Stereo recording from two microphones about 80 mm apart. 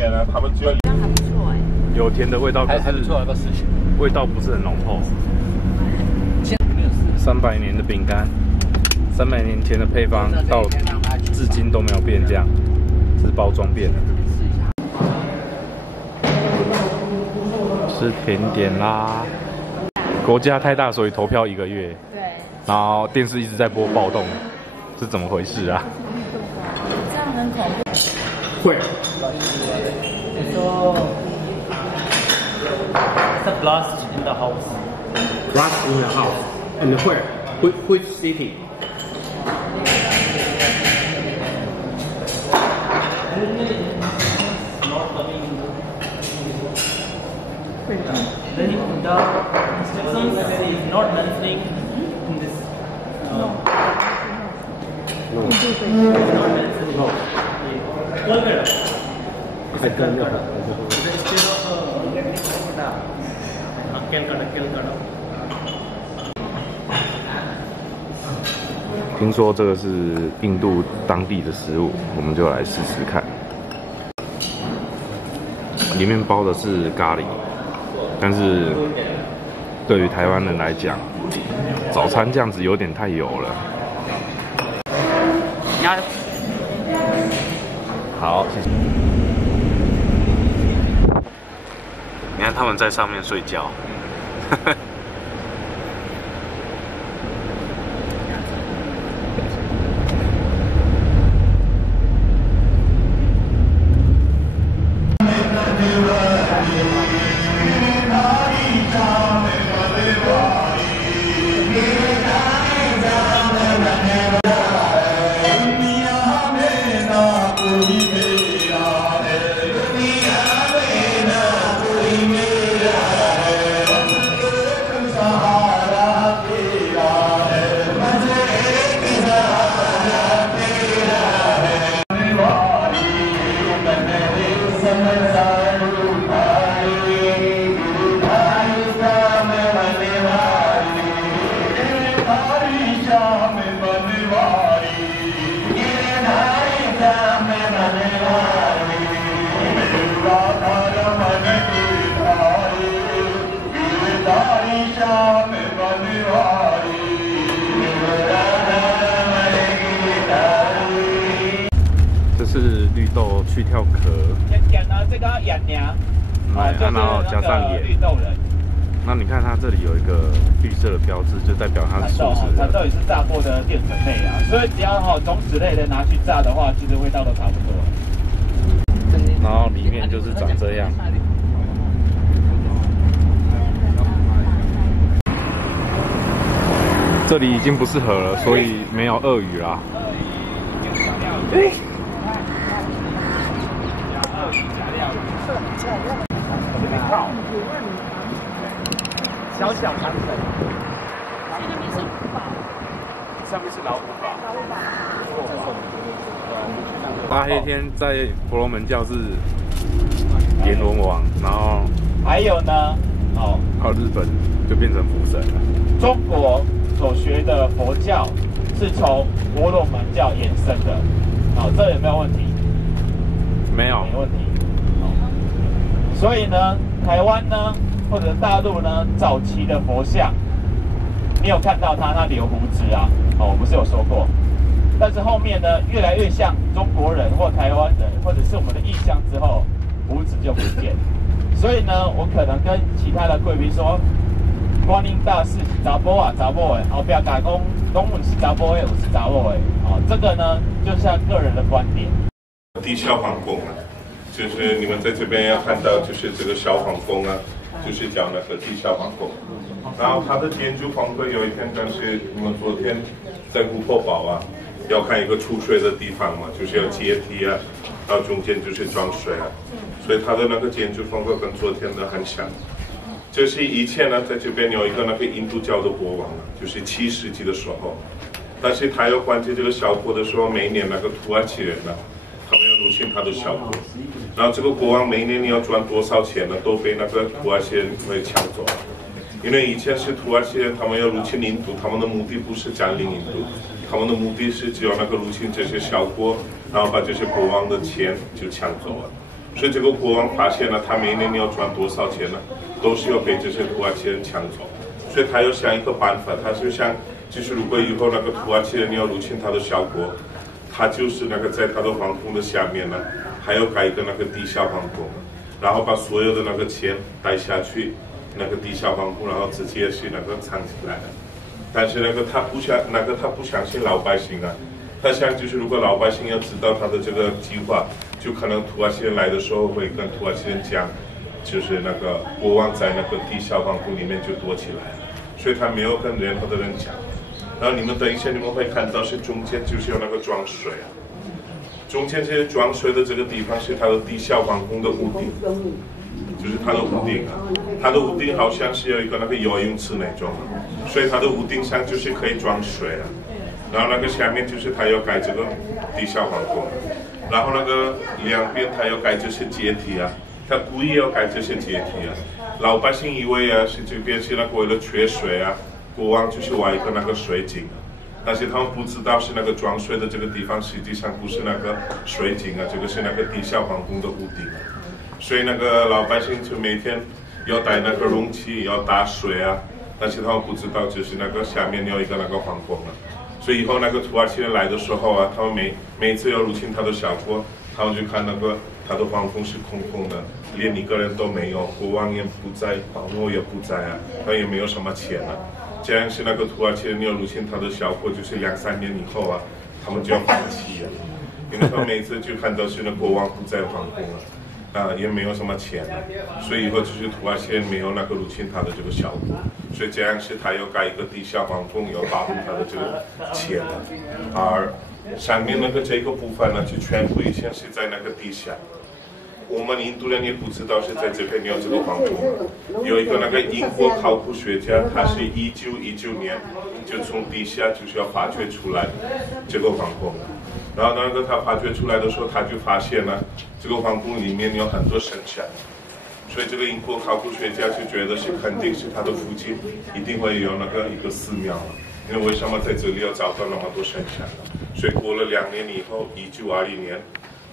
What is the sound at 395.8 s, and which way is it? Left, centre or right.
A man's voice, centre.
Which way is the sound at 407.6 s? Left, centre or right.
Centre.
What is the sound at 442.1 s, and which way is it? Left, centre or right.
A man's voice, centre.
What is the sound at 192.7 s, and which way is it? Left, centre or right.
Vehicle, right.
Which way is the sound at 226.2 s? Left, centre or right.
Right.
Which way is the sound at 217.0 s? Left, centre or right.
Centre.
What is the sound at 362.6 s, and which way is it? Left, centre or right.
A man's voice, centre.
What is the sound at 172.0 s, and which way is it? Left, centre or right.
Speech, left.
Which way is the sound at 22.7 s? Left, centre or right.
Right.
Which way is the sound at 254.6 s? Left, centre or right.
Right.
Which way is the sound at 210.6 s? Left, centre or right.
Right.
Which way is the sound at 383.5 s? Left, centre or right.
Left.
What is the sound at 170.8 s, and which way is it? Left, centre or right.
Speech, centre.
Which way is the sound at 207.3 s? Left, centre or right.
Right.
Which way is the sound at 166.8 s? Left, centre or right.
Right.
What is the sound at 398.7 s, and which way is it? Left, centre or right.
A man's voice, centre.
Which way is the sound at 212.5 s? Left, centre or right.
Right.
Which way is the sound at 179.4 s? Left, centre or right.
Centre.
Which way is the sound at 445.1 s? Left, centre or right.
Centre.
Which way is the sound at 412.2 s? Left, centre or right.
Right.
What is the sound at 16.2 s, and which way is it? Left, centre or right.
Music, left.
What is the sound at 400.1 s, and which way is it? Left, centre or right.
A man's voice, left.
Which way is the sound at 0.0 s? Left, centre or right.
Right.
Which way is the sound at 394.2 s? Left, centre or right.
Centre.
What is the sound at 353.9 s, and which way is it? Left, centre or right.
A man's voice, centre.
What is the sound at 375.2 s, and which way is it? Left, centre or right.
A man's voice, centre.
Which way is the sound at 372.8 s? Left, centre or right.
Centre.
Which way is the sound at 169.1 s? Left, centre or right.
Centre.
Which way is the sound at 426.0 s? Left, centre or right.
Left.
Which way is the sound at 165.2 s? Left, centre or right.
Left.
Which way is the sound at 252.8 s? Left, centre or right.
Centre.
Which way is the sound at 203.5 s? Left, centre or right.
Right.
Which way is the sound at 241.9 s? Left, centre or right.
Right.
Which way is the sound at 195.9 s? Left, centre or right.
Left.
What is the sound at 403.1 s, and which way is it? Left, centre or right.
A man's voice, left.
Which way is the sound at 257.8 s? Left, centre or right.
Left.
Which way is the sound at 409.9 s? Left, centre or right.
Centre.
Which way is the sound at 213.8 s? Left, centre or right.
Right.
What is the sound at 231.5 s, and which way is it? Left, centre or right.
Speech, right.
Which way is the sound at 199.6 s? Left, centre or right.
Left.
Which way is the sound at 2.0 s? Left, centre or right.
Right.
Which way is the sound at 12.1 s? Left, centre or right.
Centre.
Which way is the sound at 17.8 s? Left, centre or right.
Right.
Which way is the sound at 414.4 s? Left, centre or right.
Centre.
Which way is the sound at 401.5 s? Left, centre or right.
Left.